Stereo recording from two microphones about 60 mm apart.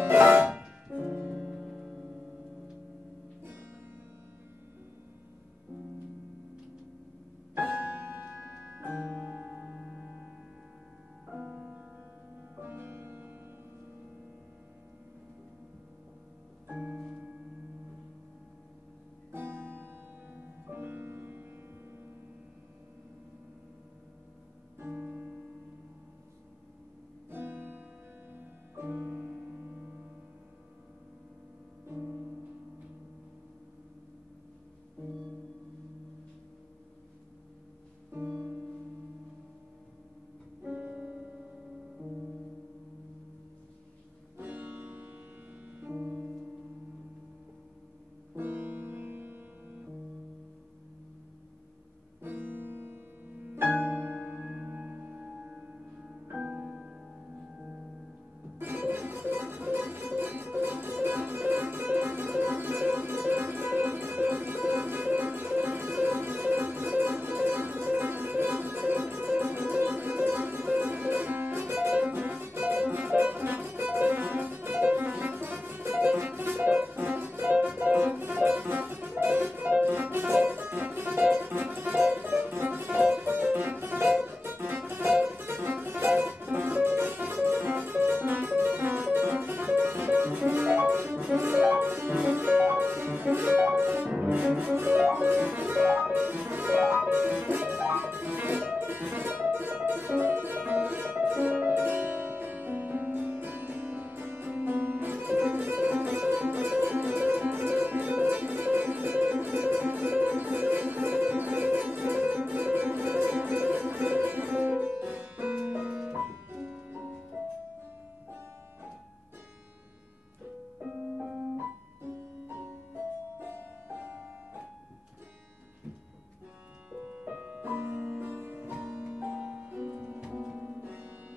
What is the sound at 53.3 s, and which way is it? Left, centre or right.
Music, right.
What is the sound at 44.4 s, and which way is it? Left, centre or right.
Music, right.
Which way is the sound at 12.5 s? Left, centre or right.
Right.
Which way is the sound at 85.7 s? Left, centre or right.
Right.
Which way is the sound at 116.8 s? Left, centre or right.
Right.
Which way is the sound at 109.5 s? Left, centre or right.
Right.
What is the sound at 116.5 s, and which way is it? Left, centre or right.
Music, centre.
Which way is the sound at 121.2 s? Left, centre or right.
Right.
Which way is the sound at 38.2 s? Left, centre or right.
Right.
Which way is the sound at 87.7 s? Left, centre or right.
Right.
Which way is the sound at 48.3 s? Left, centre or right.
Right.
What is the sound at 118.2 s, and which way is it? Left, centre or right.
Music, right.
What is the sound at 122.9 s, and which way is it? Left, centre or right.
Music, right.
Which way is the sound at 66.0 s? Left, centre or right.
Right.